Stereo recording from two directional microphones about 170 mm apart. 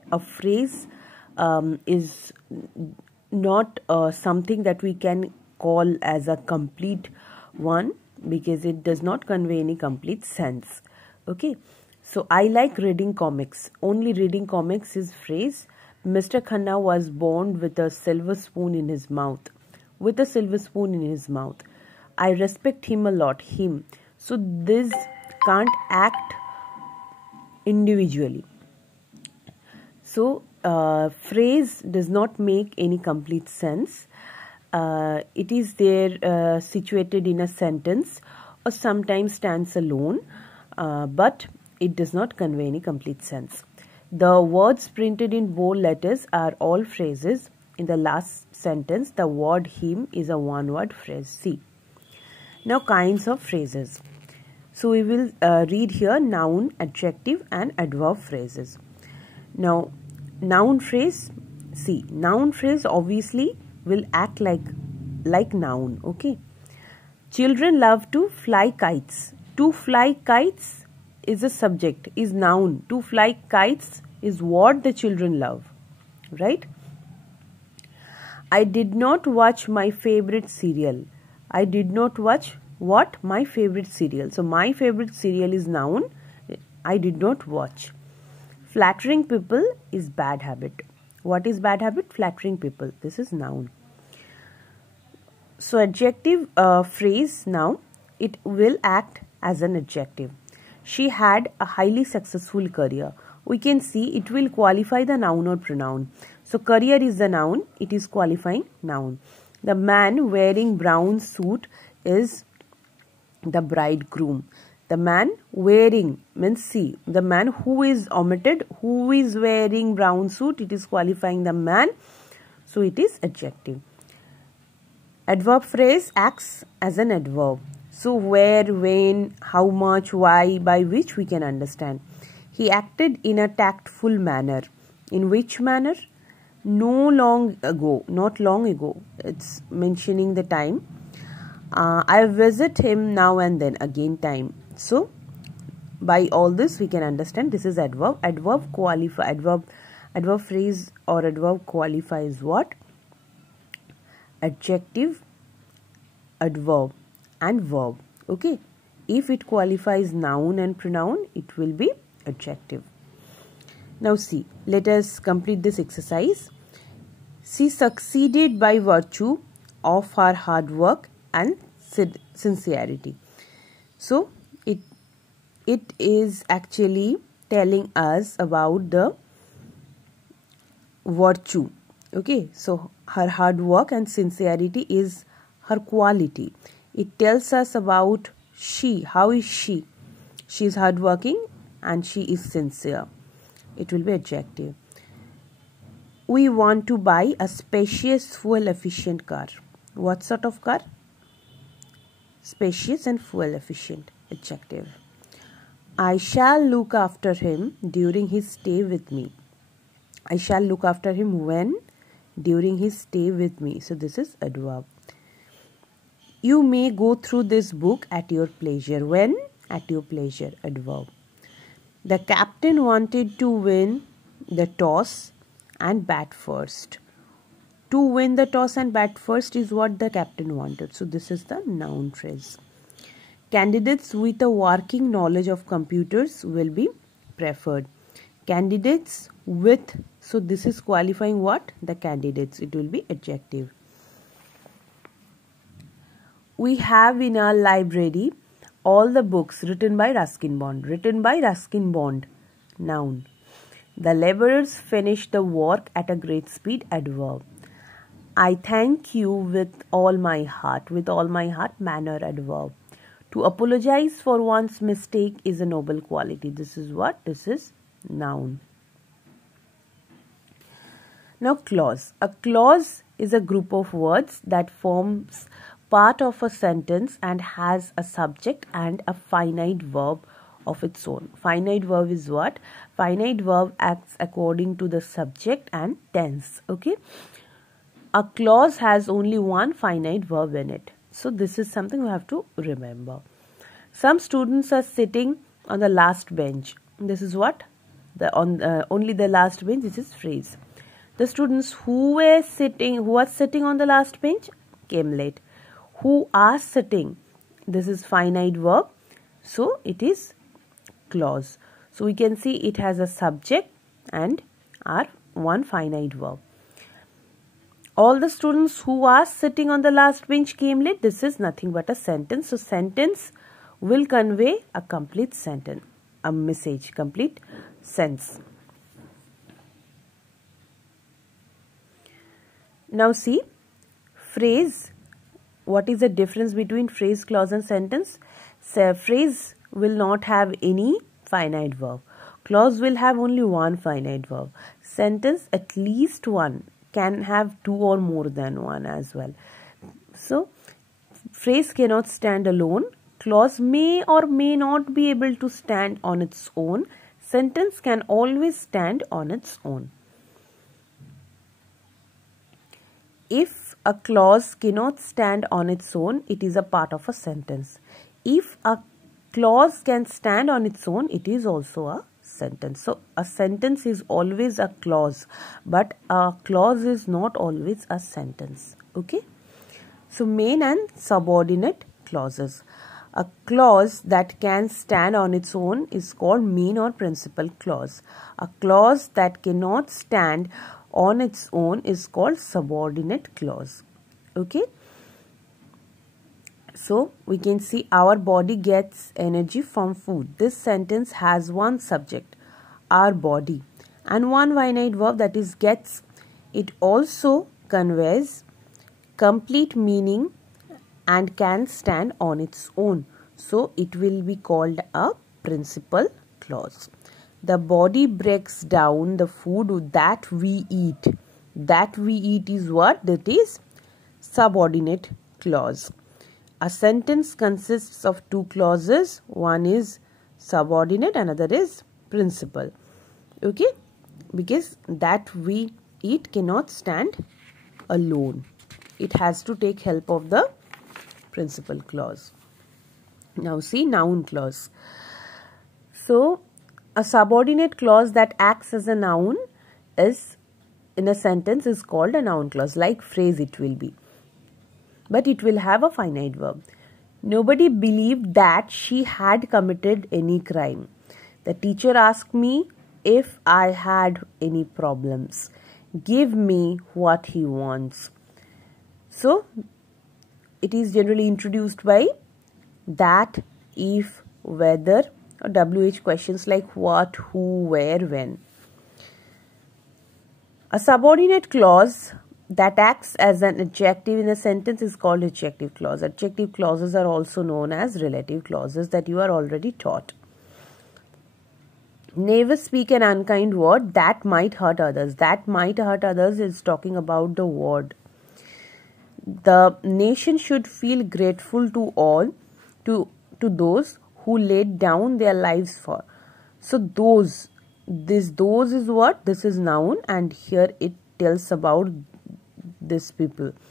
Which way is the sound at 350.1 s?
10° left (ahead or behind).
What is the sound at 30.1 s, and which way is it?
Speech, 10° left (ahead or behind).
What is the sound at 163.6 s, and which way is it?
A woman's voice, 20° left (ahead or behind).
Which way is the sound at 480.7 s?
15° left (ahead or behind).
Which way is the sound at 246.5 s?
20° left (ahead or behind).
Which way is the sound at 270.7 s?
15° left (ahead or behind).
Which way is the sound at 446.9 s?
15° left (ahead or behind).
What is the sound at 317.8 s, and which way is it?
A woman's voice, 10° left (ahead or behind).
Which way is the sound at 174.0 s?
20° left (ahead or behind).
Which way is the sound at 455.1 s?
15° left (ahead or behind).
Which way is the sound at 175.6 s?
20° left (ahead or behind).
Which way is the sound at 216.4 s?
20° left (ahead or behind).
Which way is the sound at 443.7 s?
25° left (ahead or behind).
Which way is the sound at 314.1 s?
10° left (ahead or behind).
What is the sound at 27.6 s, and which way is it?
Speech, 10° left (ahead or behind).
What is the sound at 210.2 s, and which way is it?
A woman's voice, 20° left (ahead or behind).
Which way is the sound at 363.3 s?
15° left (ahead or behind).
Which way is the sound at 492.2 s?
15° left (ahead or behind).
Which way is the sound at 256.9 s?
10° left (ahead or behind).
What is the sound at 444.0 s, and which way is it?
Gasp, 15° left (ahead or behind).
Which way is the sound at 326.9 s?
10° left (ahead or behind).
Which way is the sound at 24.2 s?
10° left (ahead or behind).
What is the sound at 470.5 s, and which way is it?
A woman's voice, 15° left (ahead or behind).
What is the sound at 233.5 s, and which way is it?
Speech, 25° left (ahead or behind).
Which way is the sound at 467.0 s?
15° left (ahead or behind).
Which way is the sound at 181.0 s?
20° left (ahead or behind).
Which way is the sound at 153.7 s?
15° left (ahead or behind).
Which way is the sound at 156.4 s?
15° left (ahead or behind).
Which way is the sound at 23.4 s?
15° left (ahead or behind).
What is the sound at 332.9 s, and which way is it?
A woman's voice, 15° left (ahead or behind).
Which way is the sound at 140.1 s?
15° left (ahead or behind).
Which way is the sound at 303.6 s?
10° left (ahead or behind).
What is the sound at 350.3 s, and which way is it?
A woman's voice, 10° left (ahead or behind).